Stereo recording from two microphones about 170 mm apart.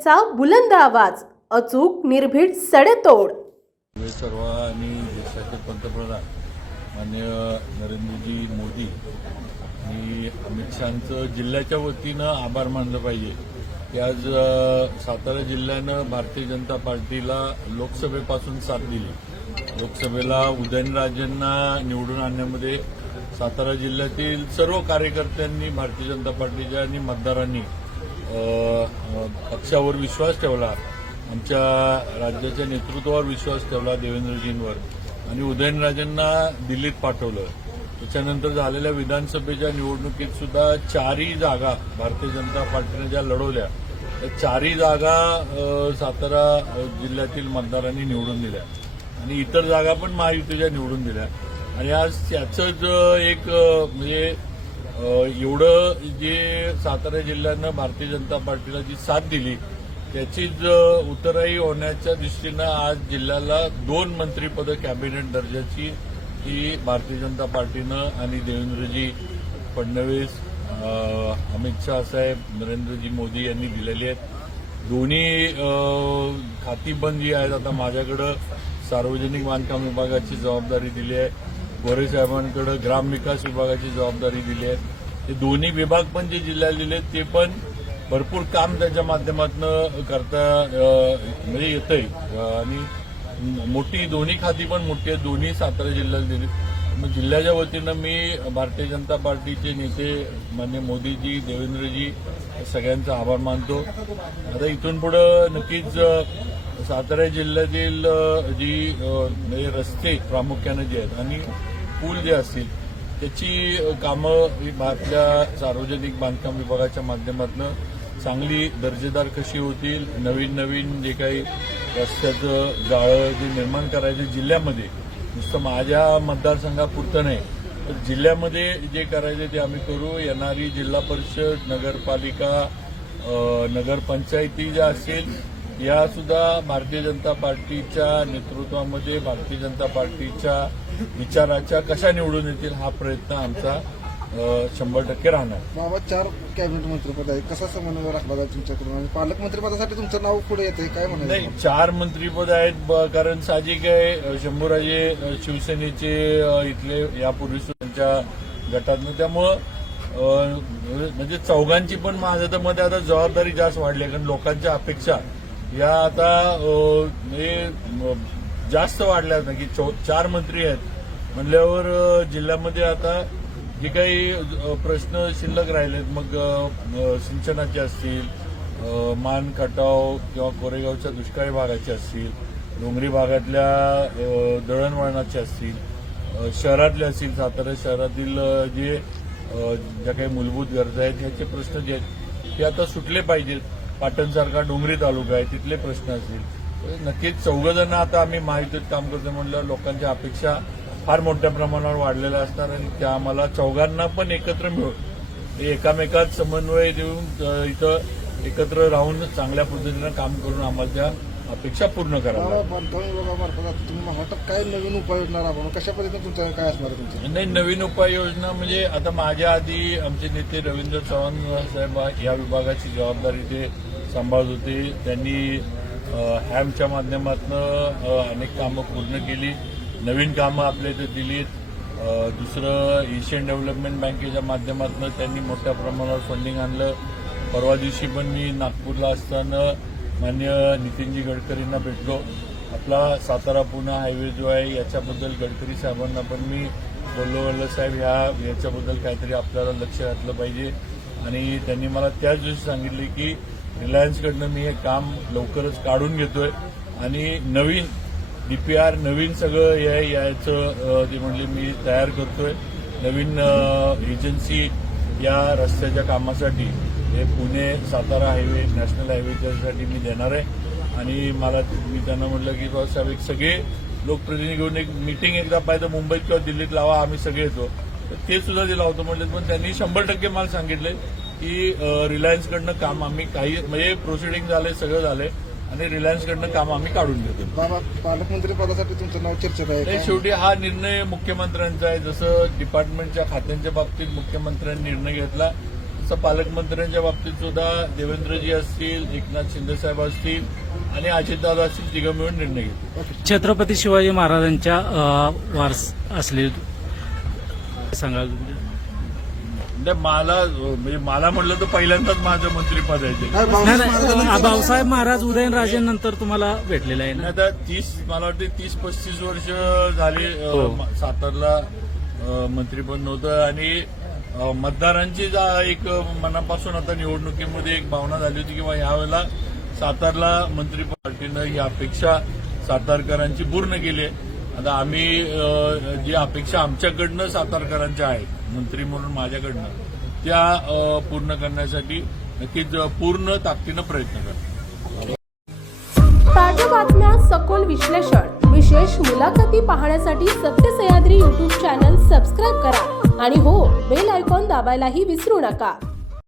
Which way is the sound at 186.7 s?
25° right (ahead or behind).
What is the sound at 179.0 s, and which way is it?
Speech, 25° right (ahead or behind).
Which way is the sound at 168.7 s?
20° right (ahead or behind).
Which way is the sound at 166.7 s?
20° right (ahead or behind).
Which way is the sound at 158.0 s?
20° right (ahead or behind).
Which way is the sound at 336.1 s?
10° right (ahead or behind).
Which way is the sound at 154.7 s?
15° right (ahead or behind).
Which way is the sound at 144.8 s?
30° right (ahead or behind).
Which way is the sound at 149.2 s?
50° right (ahead or behind).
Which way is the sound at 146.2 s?
30° right (ahead or behind).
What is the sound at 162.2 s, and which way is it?
A man's voice, 20° right (ahead or behind).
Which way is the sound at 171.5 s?
20° right (ahead or behind).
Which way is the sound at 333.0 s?
10° right (ahead or behind).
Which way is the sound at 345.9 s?
Centre (ahead or behind).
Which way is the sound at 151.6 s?
20° right (ahead or behind).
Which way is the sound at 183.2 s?
20° right (ahead or behind).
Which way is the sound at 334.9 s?
50° right (ahead or behind).